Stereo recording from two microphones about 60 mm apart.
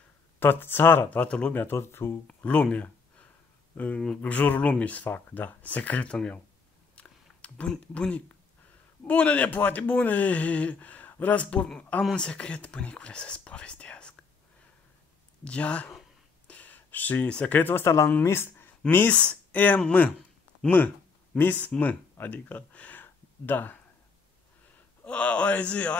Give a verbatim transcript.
toată țara, toată lumea, tot lumea, în jurul lumii să fac, da, secretul meu. Bun, bunic, bună nepoate, bună, vreau să spun, am un secret, bunicule, să-ți povestesc. Ia, și secretul ăsta l-am numit Miss M, M, Miss M, adică, da. Oh, zi,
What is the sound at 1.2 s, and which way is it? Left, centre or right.
Speech, centre.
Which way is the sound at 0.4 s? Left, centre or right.
Left.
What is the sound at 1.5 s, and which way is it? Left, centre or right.
Speech, left.